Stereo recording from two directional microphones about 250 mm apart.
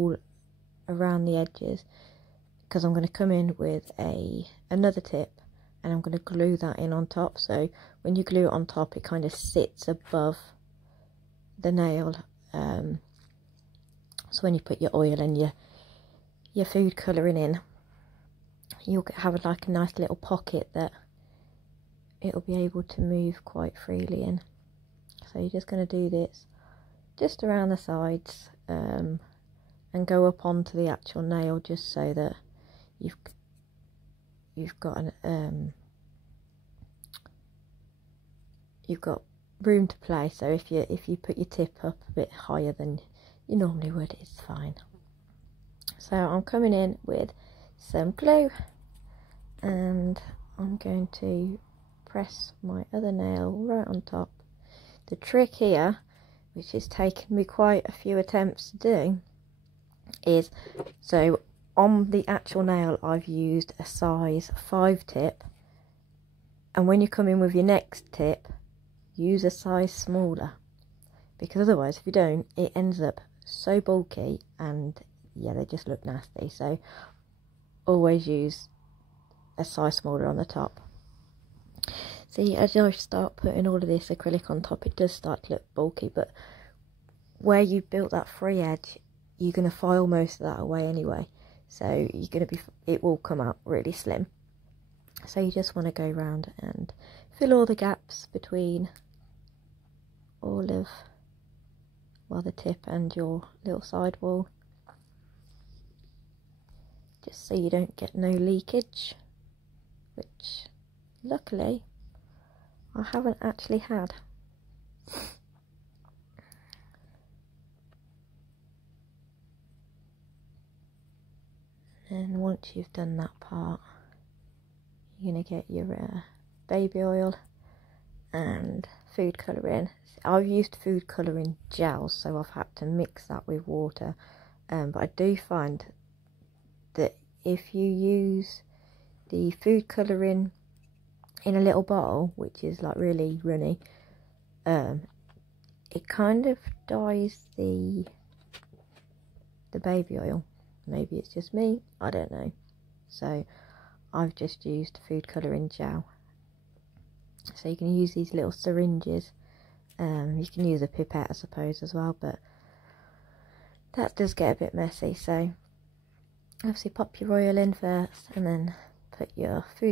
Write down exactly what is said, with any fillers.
all around the edges, because I'm going to come in with a another tip and I'm going to glue that in on top. So when you glue it on top, it kind of sits above the nail. Um, so when you put your oil and your your food colouring in, you'll have like a nice little pocket that it'll be able to move quite freely in. So you're just going to do this just around the sides um, and go up onto the actual nail, just so that you've you've got an um, you've got room to play. So if you if you put your tip up a bit higher than you normally would, it's fine. So I'm coming in with some glue and I'm going to press my other nail right on top. The trick here, which has taken me quite a few attempts to do, is so on the actual nail I've used a size five tip, and when you come in with your next tip, use a size smaller, because otherwise if you don't, it ends up so bulky and yeah, they just look nasty. So always use a size smaller on the top. See, as I start putting all of this acrylic on top, it does start to look bulky, but where you built that free edge, you're going to file most of that away anyway, so you're going to be, it will come out really slim. So you just want to go around and fill all the gaps between all of, well, the tip and your little sidewall, just so you don't get no leakage, which luckily I haven't actually had. And once you've done that part, you're going to get your uh, baby oil and food colouring. I've used food colouring gels, so I've had to mix that with water, um, but I do find that if you use the food colouring in a little bottle, which is like really runny, um, it kind of dyes the the baby oil. Maybe it's just me, I don't know. So I've just used food colouring gel. So you can use these little syringes. Um, you can use a pipette, I suppose, as well, but that does get a bit messy. So obviously pop your oil in first and then put your food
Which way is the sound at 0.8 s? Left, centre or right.
Centre.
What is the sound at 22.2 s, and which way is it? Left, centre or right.
Speech, centre.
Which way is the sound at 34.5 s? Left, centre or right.
Centre.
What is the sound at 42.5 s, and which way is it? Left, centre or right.
A woman's voice, centre.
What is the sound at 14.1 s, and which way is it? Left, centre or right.
Speech, centre.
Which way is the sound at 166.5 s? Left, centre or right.
Centre.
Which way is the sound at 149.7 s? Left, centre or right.
Centre.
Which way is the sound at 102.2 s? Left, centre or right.
Centre.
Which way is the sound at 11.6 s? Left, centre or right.
Centre.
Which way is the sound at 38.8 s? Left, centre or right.
Centre.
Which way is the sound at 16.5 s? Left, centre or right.
Centre.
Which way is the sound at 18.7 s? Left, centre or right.
Centre.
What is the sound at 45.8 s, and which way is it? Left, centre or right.
A woman's voice, centre.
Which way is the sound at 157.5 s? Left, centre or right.
Centre.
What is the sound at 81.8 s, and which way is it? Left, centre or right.
Speech, right.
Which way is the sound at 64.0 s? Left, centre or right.
Centre.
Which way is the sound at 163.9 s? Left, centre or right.
Centre.